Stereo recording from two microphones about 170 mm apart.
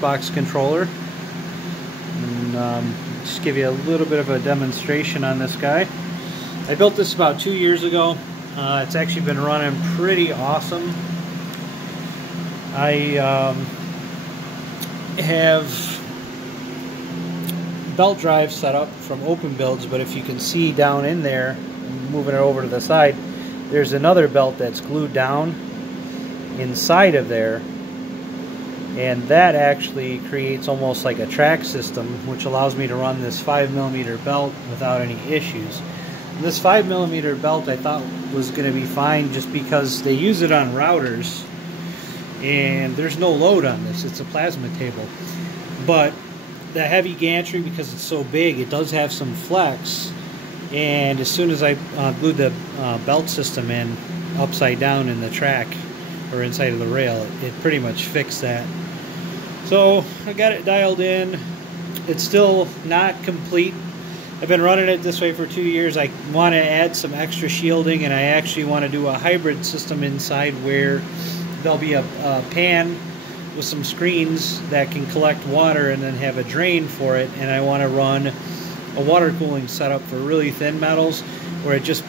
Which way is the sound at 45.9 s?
65° right (ahead or behind).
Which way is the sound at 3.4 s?
5° right (ahead or behind).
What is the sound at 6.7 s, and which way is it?
Speech, 25° right (ahead or behind).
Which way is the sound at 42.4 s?
75° right (ahead or behind).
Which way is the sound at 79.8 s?
60° right (ahead or behind).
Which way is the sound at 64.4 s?
45° right (ahead or behind).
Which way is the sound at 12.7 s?
15° right (ahead or behind).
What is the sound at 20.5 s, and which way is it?
Speech, 20° right (ahead or behind).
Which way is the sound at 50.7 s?
35° right (ahead or behind).